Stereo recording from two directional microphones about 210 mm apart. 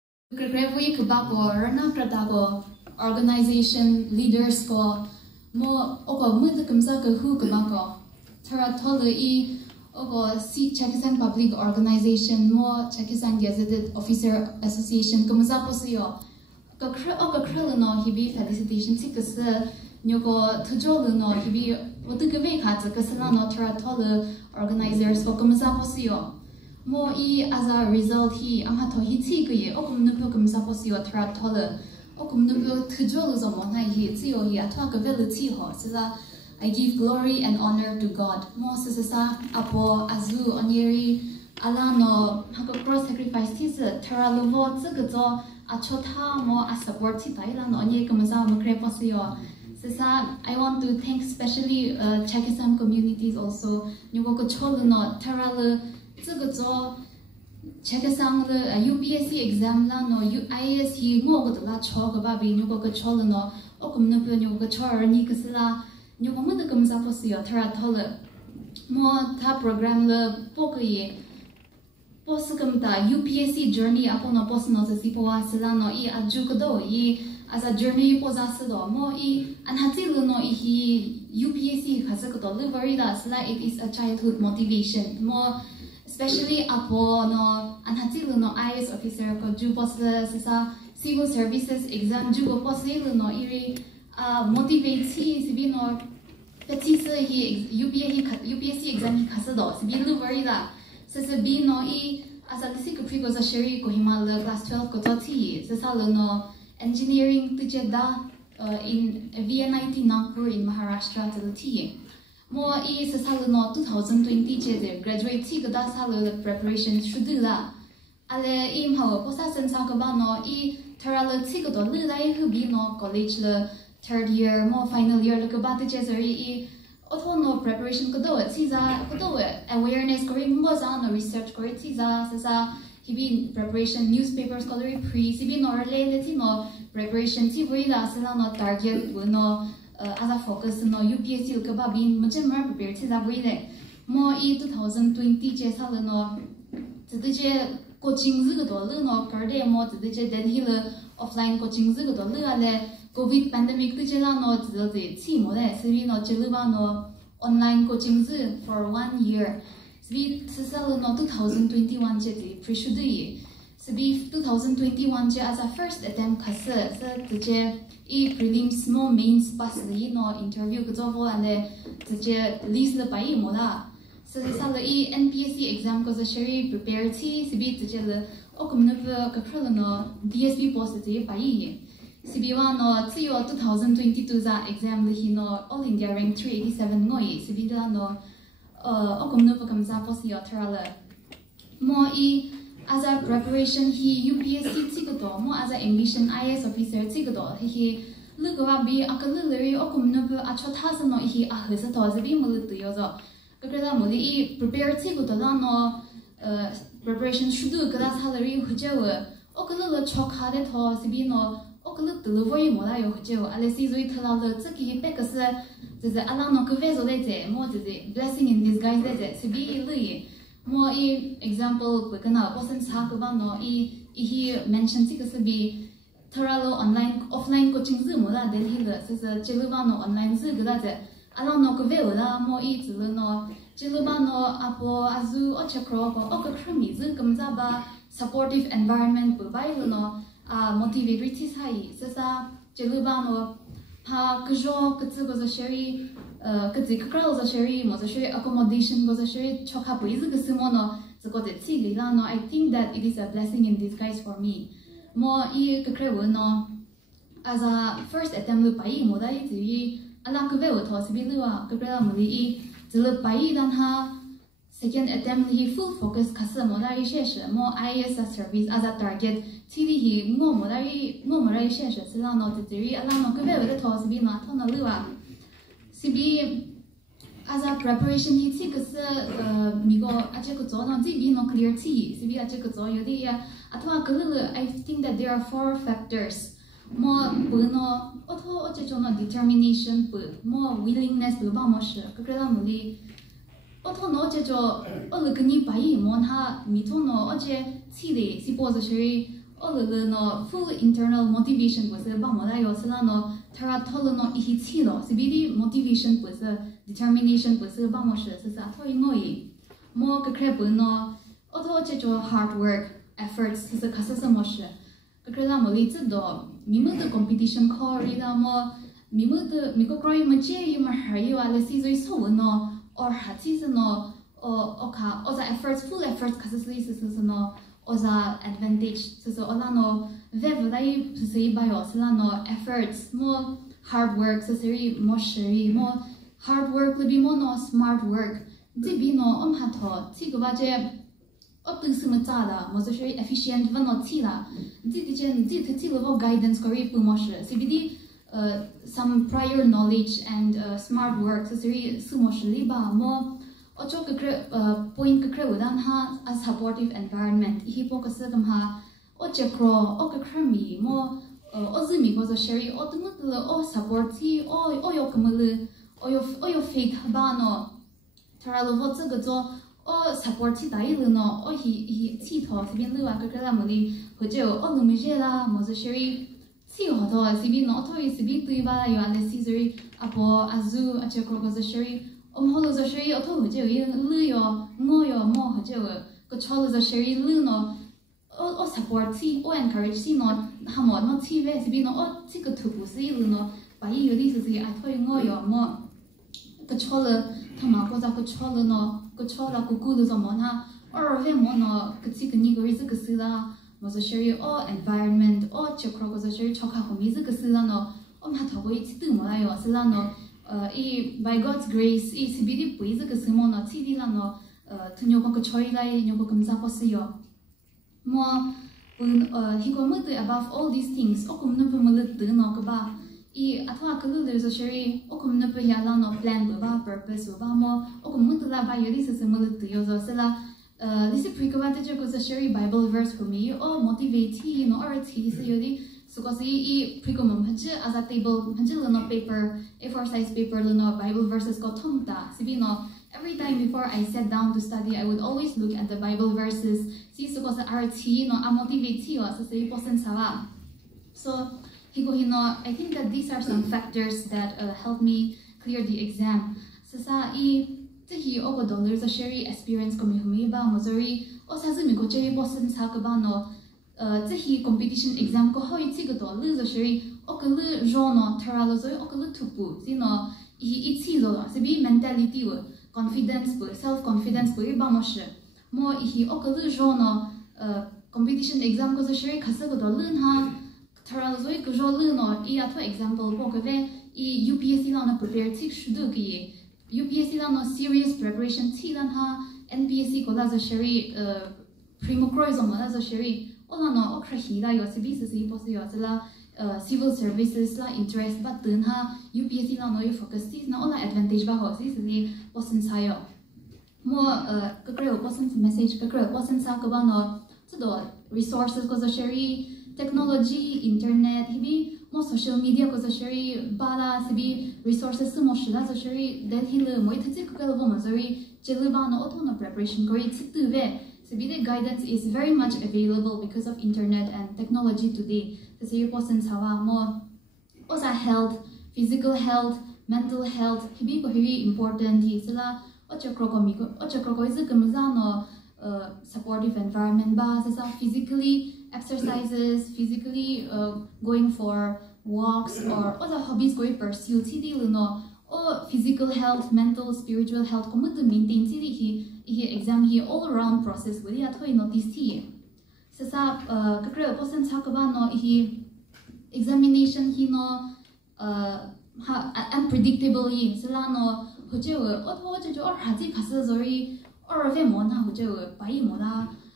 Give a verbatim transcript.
Gregory Kubako, Rana Pratako, organization leaders ko, mo oko muda kumsa ka hu Kubako, Tara Tolui, oko si Chakisan Public Organization, mo Chakisan Gazetted Officer Association, kumsa po siyo. Ka kre oko krelo no hibi felicitation sikasa, nyoko tujolo no hibi otugawe katsa kasala no Tara Tolu organizers ko kumsa po siyo. Mo I as a result he am hato hi ti ge ye okum nupo kum sa po si o tra tole okum nupo tjolo zo mo na hi ti o hi atwa ka vele ti ho sa I give glory and honor to God. Mo sa sa apo azu onyeri ala no hako cross sacrifice ti sa tra lo vo zi ge zo a chota mo a support ti tai la no onye kum sa mo kre po si o sa I want to thank especially uh, Chakisan communities also nyoko ko cholo no tra le这个做 Chakisan 的 U P S C exam 啦喏 U I S he 我个的啦抄个吧比你个个抄了喏我根本不你个抄而你可是啦你个么的根本啥不是要他他了么他 program 了不可以不是根本 U P S C journey 啊不喏不是喏这是不啊是啦喏伊啊就个都伊 as a journey 不咋是的么伊安他这了喏伊 U P S C 还是个 delivery 的是啦 it is a childhood motivation 么 especially apo no anhatilu no I A S officer ko ju pos sa civil services exam ju ko posilu no iri uh, motivate si sibi no peti se hi U P S C exam hi khasa do sibi lu worry da sa sa bi no I asa lisi ko pri ko za sheri ko himal class twelve ko to thi sa sa lo no engineering teacher da uh, in V N I T Nagpur in Maharashtra to thi mo I sa sa lo no twenty twenty che de graduate thi ga sa lo preparation shudu la ale im ha po sa sen sa ka ba no I thara lo thi ga do lu lai hu bi no college le third year mo final year le ka ba te che zari I otho no preparation ko do thi za ko do awareness ko ri mo za no research ko ri thi za sa sa hi bi preparation newspaper scholarly pre si bi no le le thi no preparation thi boi da sa no target no Uh, as a focus no U P S C ka ba bin much more prepare thi za boi le mo I twenty twenty che sa le no zde je coaching zu do le no kar de mo zde je Delhi le offline coaching zu do le ale covid pandemic tu je la no zde de chi mo le sri no che le ba no online coaching zu for one year sbi sa le no twenty twenty-one che de pre shu de sbi twenty twenty-one che as a first attempt khasa sa je I prelims mo mains pass li no interview ko zo ane je list le pai mo la so sa le I N P S C exam ko za sheri prepare thi sibi je le o kom ne ka khro no D S P post je pai sibi wa no tio twenty twenty-two za exam le hi no all India rank three eighty-seven ngoi sibi da no uh o kom ne kam za post yo thara le mo I as a preparation he U P S C tikoto mo as a ambition I A S officer tikoto he lugo bi akaleri okum no a chotha no he a hesa to zabi mulut yo zo kakra mo li prepare tikoto la no preparation shudu kala salary hujewa okulu chokha de to sibi no okulu delivery mo la yo hujewa ale si zui thala le tsiki pe ka se ze ala no kvezo de ze mo de blessing in disguise de ze sibi li mo I example kana posen sa ko ba no I he mention ti ka sabi tharalo online offline coaching zu mo la Delhi le sa chelu ba no online zu ga de ala no ko ve la mo I zu no chelu ba no apo azu o chakro ko o ka khami zu kam za ba supportive environment bu bai no a motivate ti sai sa sa chelu ba no ha ka jo ka zu go za sheri ka zi ka za sheri mo za sheri accommodation go za sheri chokha pui zu ka mo no zu ko de chi li la no I think that it is a blessing in disguise for me mo I ka kre wo no as a first attempt lu pai mo dai zi ala ka ve wo tho si bi lu wa ka kre mo li I zi lu pai dan ha second attempt li full focus ka sa mo dai she she mo I A S service as a target ti li hi ngo mo dai ngo mo dai she she si la no zi ala no ka ve wo de tho si bi na tho na lu wa sibi as a preparation he ti ka se mi go a che ko zo no ji bi no clear ti sibi a che ko zo yo de ya atwa ka lu I think that there are four factors mo bu no otho o che no determination bu mo willingness bu ba mo she ka kra mo li 어떤 어제 저 어르그니 바이 뭔하 미토노 어제 치데 suppository 어르그노 full internal motivation was 바모다 요슬라노 타라톨노 이히치로 시비디 motivation was determination was 바모스 스사 토이모이 뭐 그크레브노 어to 어제 저 hard work efforts 스사 가서서 모시 그래라 몰리츠도 미무드 competition 코리다 뭐 미무드 미코크로이 마치이 마하이와 알레시즈이 소노 or 하치스노 어 오카 오자 efforts full efforts 가서스리스스노 오자 advantage 그래서 올라노 베브다이 스세이 바이오슬라노 efforts 뭐 hard work 스세이 모셔리 뭐 hard work 리비모노 smart work 디비노 엄하토 치그바제 어뜨스무짜다 뭐저시 efficient van노 치라 디디젠 디티치로 guidance 거리 부모셔 시비디 Uh, some prior knowledge and uh, smart work so seri sumoshli ba mo ocho kre uh, point kre udan ha a supportive environment hi focus kam ha oche kro o krami mo ozumi go so sheri otmut o support ti o o yo kamul o yo o yo faith ba no taralo vo zhe ge zo o support ti dai le no o hi hi ti tho se bin lu wa kre la mo li ho je o lu mi je la mo so sheri 치고도 시비 노토이 시비 tuiba yo ale Caesari apo azu ache krogoza sheri omholoza sheri oto je luyo ngoyo mo je ko choloza sheri luno o o support ti o encourage ti no hamo no ti ve sibi no o ti ko tupu si luno ba yi yo dis si atoi ngoyo mo ko cholo tama ko za ko cholo no ko chola ko gulu zo mo na or ve mo no ko ti ko ni go ri ko sila was a sheri or environment or chakra was a sheri choka music silano om hatawi timoyo silano e by God's grace e sibidi puiza que simono tidilano tunyo ko choilai nyoko kamza posio mo un hikomutu above all these things okumno pumulut no ba e atwa kalu there's a sheri okumno yalano plan ba purpose ba mo okumutu la ba yodi simolut yozo sila Uh, this is pre-covated because a sheri Bible verse for me or motivate you know or tea so yodi so cause e pre-comum as a table no paper A four size paper no Bible verses got tumta sibino every time before I sat down to study I would always look at the Bible verses see so cause R T no a motivate you so say person sawa so he go you know I think that these are some factors that uh, help me clear the exam so sa e He ogo dollars a sheri experience komi humi ba Missouri o sazumi go cheri bossen sa ka ba no uh he competition exam ko hoi ti go dollars a sheri o ko lu jono taralo zo o ko lu tupu sino i ti lo se bi mentality wo confidence bo self confidence bo ba mo she mo i o ko lu jono uh competition exam ko zo sheri khasa go dollars ha taralo zo ko jo lu no i ato example bo ko ve i U P S C la na prepare ti shudu ki U P S C no serious preparation tilan ha N P S C ko da za sheri uh primo croizo ma da za sheri ola no okra hi da yo sibi si posi yo la uh civil services la interest but then ha U P S C no yo focus ti na ola advantage ba ho si si posen sa yo mo uh ka kreo posen message ka kreo posen sa ka ba no so resources ko za sheri technology internet hibi mo social media ko za sheri bala sibi resources mo shida za sheri that hil mo itse ko ka bo mo zari jelba no auto no preparation ko itse ve sibi the guidance is very much available because of internet and technology today so say person sawa mo osa health physical health mental health hibi ko very important hi sala ocha kroko mi ko ocha kroko is ka mazano supportive environment ba sa physically exercises physically uh, going for walks or other hobbies going pursue tidi luno or physical health mental spiritual health ko mutu maintain tidi hi hi exam hi all around process with ya thoi notice ti sa sa ka kre person talk about no hi examination hi no uh unpredictably sala no hoje o to hoje jo or haji khasa zori or ve mo na hoje o pai mo na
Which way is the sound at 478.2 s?
55° left (ahead or behind).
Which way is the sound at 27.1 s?
50° left (ahead or behind).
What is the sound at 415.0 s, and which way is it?
A woman's voice, 55° left (ahead or behind).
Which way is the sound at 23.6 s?
50° left (ahead or behind).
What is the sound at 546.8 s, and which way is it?
A woman's voice, 50° left (ahead or behind).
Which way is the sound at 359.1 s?
55° left (ahead or behind).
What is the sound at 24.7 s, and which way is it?
A woman's voice, 50° left (ahead or behind).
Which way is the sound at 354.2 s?
55° left (ahead or behind).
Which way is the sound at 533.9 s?
50° left (ahead or behind).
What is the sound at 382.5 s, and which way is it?
A woman's voice, 55° left (ahead or behind).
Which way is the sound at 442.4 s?
55° left (ahead or behind).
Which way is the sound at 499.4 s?
55° left (ahead or behind).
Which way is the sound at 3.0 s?
50° left (ahead or behind).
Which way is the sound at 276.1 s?
55° left (ahead or behind).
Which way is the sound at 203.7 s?
55° left (ahead or behind).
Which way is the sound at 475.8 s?
55° left (ahead or behind).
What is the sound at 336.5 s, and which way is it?
A woman's voice, 55° left (ahead or behind).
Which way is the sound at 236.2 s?
55° left (ahead or behind).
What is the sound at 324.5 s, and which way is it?
A woman's voice, 55° left (ahead or behind).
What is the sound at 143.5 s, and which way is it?
A woman's voice, 55° left (ahead or behind).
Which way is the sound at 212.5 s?
55° left (ahead or behind).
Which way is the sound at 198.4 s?
55° left (ahead or behind).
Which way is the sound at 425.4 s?
55° left (ahead or behind).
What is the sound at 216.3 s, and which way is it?
A woman's voice, 55° left (ahead or behind).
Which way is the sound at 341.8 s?
55° left (ahead or behind).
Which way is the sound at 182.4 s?
55° left (ahead or behind).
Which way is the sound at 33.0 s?
50° left (ahead or behind).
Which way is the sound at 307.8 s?
55° left (ahead or behind).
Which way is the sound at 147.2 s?
55° left (ahead or behind).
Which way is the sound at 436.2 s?
55° left (ahead or behind).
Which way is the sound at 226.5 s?
55° left (ahead or behind).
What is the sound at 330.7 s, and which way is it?
A woman's voice, 55° left (ahead or behind).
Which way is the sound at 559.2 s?
50° left (ahead or behind).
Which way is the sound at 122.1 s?
55° left (ahead or behind).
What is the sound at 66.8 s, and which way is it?
A man's voice, 55° left (ahead or behind).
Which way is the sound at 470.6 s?
55° left (ahead or behind).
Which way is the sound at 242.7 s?
55° left (ahead or behind).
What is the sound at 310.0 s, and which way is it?
A woman's voice, 55° left (ahead or behind).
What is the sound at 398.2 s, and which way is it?
A woman's voice, 55° left (ahead or behind).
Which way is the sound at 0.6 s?
50° left (ahead or behind).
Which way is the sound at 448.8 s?
55° left (ahead or behind).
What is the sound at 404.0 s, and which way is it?
A woman's voice, 55° left (ahead or behind).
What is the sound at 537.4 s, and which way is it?
A woman's voice, 50° left (ahead or behind).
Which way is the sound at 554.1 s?
50° left (ahead or behind).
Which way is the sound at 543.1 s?
50° left (ahead or behind).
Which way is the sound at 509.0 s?
50° left (ahead or behind).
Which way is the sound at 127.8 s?
55° left (ahead or behind).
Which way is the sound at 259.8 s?
55° left (ahead or behind).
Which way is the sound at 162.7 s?
55° left (ahead or behind).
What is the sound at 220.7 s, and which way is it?
A woman's voice, 55° left (ahead or behind).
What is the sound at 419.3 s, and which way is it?
A woman's voice, 55° left (ahead or behind).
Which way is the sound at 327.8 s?
55° left (ahead or behind).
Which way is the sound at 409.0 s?
55° left (ahead or behind).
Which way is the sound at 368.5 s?
55° left (ahead or behind).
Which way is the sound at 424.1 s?
55° left (ahead or behind).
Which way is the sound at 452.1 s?
55° left (ahead or behind).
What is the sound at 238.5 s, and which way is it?
A woman's voice, 55° left (ahead or behind).